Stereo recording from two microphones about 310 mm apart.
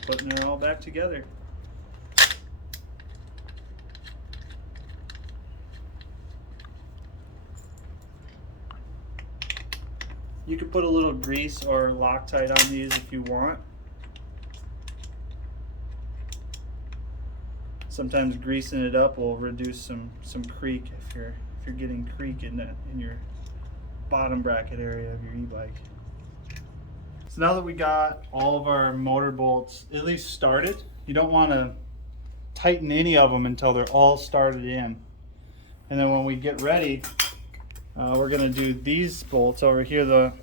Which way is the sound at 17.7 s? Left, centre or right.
Right.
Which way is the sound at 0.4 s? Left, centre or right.
Right.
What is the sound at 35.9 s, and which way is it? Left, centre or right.
Speech, right.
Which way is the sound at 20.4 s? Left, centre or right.
Right.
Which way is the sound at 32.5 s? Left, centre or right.
Right.